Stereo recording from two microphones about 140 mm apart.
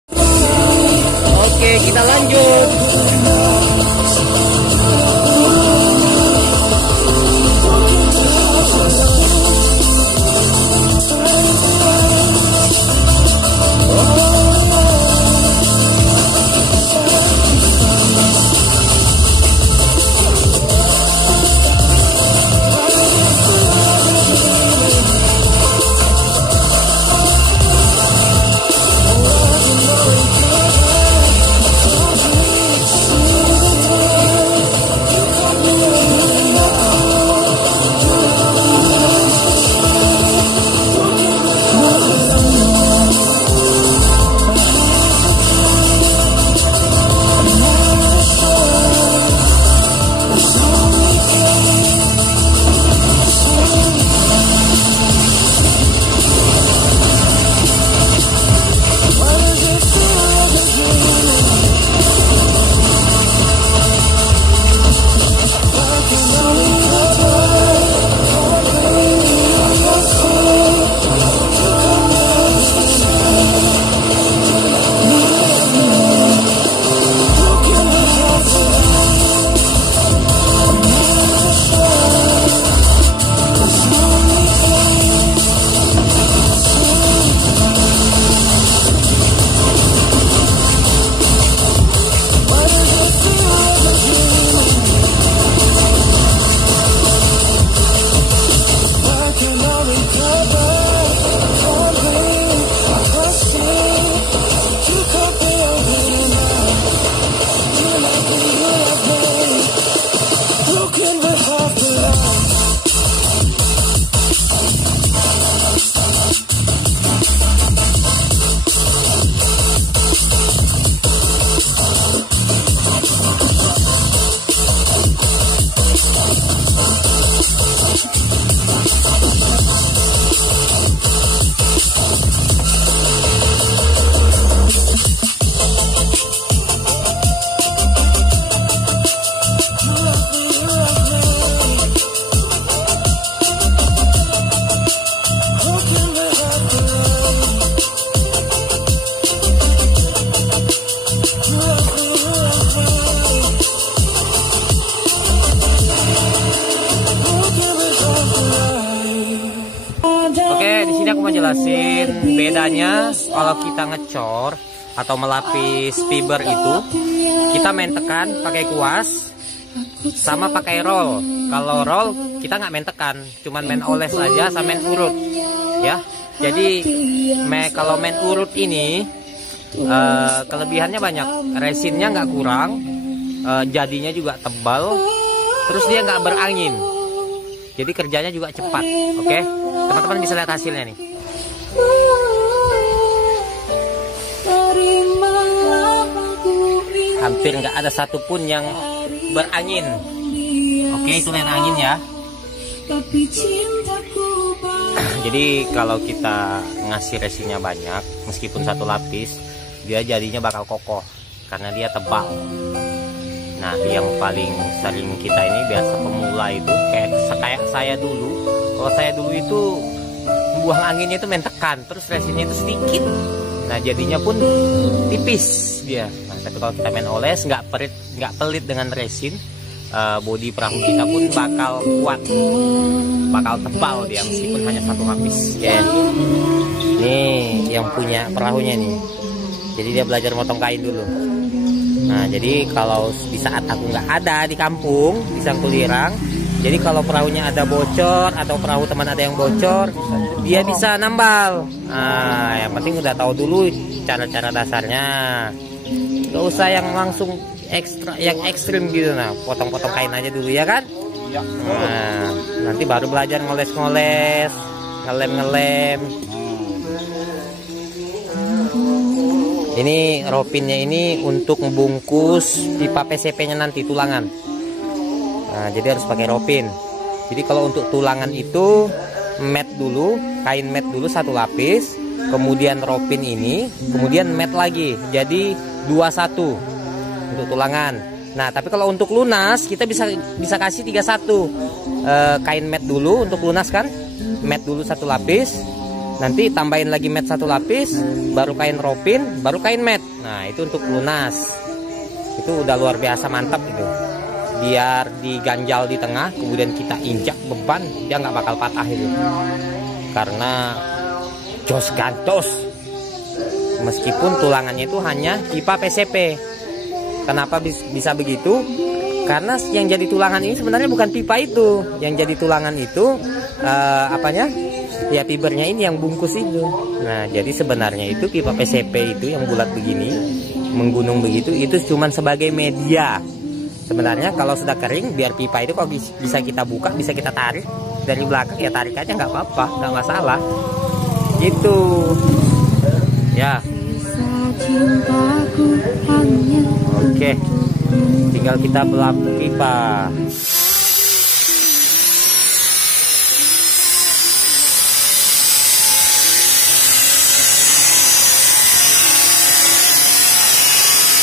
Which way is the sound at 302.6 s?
15° right (ahead or behind).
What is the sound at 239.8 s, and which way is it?
Speech, 15° right (ahead or behind).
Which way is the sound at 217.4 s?
10° left (ahead or behind).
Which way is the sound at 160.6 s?
10° left (ahead or behind).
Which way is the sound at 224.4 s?
75° right (ahead or behind).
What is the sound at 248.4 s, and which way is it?
Speech, 15° right (ahead or behind).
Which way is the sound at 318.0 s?
15° right (ahead or behind).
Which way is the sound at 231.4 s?
5° left (ahead or behind).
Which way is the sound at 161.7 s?
10° left (ahead or behind).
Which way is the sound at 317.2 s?
15° right (ahead or behind).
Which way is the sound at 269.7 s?
10° right (ahead or behind).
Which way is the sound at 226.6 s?
10° left (ahead or behind).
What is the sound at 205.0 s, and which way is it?
Music, 10° left (ahead or behind).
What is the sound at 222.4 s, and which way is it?
Speech, 75° right (ahead or behind).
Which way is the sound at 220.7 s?
10° left (ahead or behind).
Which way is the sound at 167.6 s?
10° left (ahead or behind).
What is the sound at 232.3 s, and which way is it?
Music, 70° right (ahead or behind).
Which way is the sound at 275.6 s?
15° right (ahead or behind).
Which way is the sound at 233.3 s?
10° left (ahead or behind).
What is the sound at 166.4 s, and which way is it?
Music, 55° right (ahead or behind).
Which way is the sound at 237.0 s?
10° right (ahead or behind).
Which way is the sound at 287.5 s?
10° right (ahead or behind).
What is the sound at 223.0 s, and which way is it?
Speech, 60° right (ahead or behind).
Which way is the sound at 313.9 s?
15° right (ahead or behind).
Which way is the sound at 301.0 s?
10° right (ahead or behind).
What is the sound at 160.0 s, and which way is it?
Music, 55° right (ahead or behind).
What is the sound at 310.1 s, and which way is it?
Speech, 10° right (ahead or behind).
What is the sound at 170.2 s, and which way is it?
Speech, 10° left (ahead or behind).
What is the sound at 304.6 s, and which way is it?
Speech, 10° right (ahead or behind).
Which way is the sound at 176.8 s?
70° right (ahead or behind).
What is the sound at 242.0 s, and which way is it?
Speech, 10° right (ahead or behind).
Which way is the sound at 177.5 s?
5° left (ahead or behind).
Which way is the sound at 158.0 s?
30° right (ahead or behind).